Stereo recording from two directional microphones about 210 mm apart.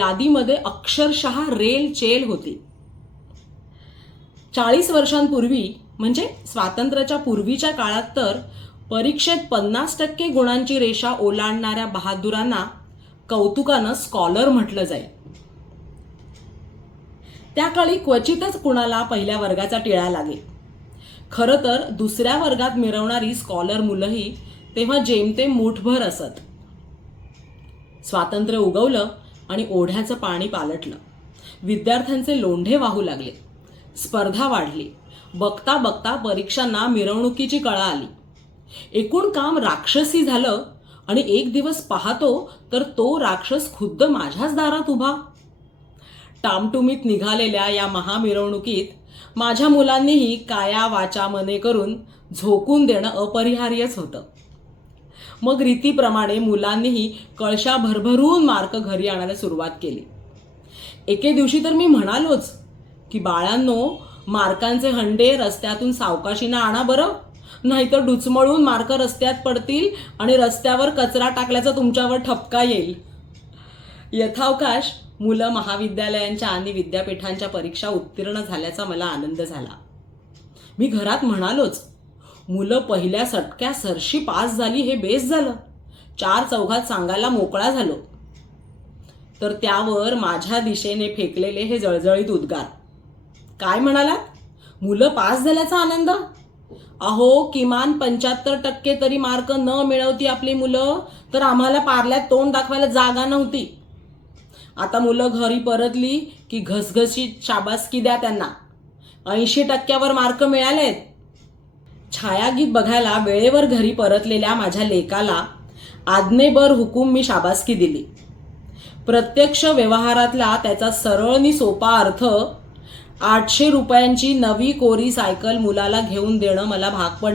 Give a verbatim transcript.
यादीमध्ये अक्षरशः रेल चेल होती. चाळीस वर्षांपूर्वी म्हणजे स्वातंत्र्याच्या पूर्वीच्या काळात तर परीक्षेत पन्नास टक्के गुणांची रेषा ओलांडणाऱ्या बहादुरांना कौतुकानं स्कॉलर म्हटलं जाईल. त्या काळी क्वचितच कुणाला पहिल्या वर्गाचा टिळा लागे. खरं तर दुसऱ्या वर्गात मिरवणारी स्कॉलर मुलंही तेव्हा जेमतेम मूठभर असत. स्वातंत्र्य उगवलं आणि ओढ्याचं पाणी पालटलं. विद्यार्थ्यांचे लोंढे वाहू लागले. स्पर्धा वाढली. बघता बघता परीक्षांना मिरवणुकीची कळा आली. एकूण काम राक्षसी झालं आणि एक दिवस पाहतो तर तो राक्षस खुद्द माझ्याच दारात उभा. टामटुमीत निघालेल्या या महामिरवणुकीत माझ्या मुलांनीही काया वाचा मने करून झोकून देणं अपरिहार्यच होतं. मग रीतीप्रमाणे मुलांनीही कळशा भरभरून मार्क घरी आणायला सुरुवात केली. एके दिवशी तर मी म्हणालोच की बाळांनो, मार्कांचे हंडे रस्त्यातून सावकाशीनं आणा बरं, नाहीतर डुचमळून मार्क रस्त्यात पडतील आणि रस्त्यावर कचरा टाकल्याचा तुमच्यावर ठपका येईल. यथावकाश मुलं महाविद्यालयांच्या आणि विद्यापीठांच्या परीक्षा उत्तीर्ण झाल्याचा मला आनंद झाला. मी घरात म्हणालोच, मुलं पहिल्या सटक्या सरशी पास झाली हे बेस झालं. चार चौघात सांगायला मोकळा झालो. तर त्यावर माझ्या दिशेने फेकलेले हे जळजळीत उद्गार. काय म्हणालात? मुलं पास झाल्याचा आनंद? अहो, किमान पंच्याहत्तर टक्के तरी मार्क न मिळवती आपली मुलं तर आम्हाला पारल्यात तोंड दाखवायला जागा नव्हती. आता मुलं घरी परतली की घसघशीत शाबासकी द्या त्यांना. ऐंशी टक्क्यावर मार्क मिळालेत. छायागीत बघायला वेळेवर घरी परतलेल्या माझ्या लेकाला आज्ञेबर हुकूम मी शाबासकी दिली. प्रत्यक्ष व्यवहारातला त्याचा सरळ नि सोपा अर्थ आठशे रुपयांची नवी कोरी सायकल मुलाला घेऊन देणं मला भाग पडलं.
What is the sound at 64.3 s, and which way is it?
A woman's voice, centre (ahead or behind).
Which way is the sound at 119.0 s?
Centre (ahead or behind).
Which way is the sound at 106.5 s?
5° left (ahead or behind).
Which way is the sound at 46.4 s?
Centre (ahead or behind).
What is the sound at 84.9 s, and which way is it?
Speech, centre (ahead or behind).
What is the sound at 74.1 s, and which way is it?
A woman's voice, centre (ahead or behind).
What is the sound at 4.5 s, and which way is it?
Speech, 5° left (ahead or behind).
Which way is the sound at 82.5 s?
Centre (ahead or behind).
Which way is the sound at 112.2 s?
5° left (ahead or behind).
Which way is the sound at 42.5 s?
Centre (ahead or behind).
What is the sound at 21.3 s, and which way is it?
Speech, 5° left (ahead or behind).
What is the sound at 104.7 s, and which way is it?
Speech, 5° left (ahead or behind).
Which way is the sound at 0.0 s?
Centre (ahead or behind).